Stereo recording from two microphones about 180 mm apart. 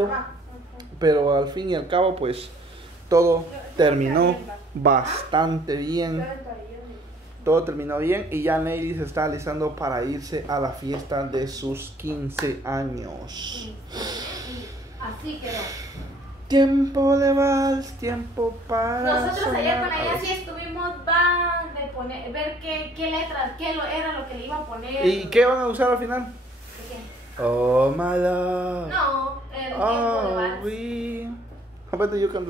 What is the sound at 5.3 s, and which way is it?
Speech, 25° right (ahead or behind).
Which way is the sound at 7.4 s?
15° right (ahead or behind).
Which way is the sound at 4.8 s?
45° right (ahead or behind).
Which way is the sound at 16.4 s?
25° right (ahead or behind).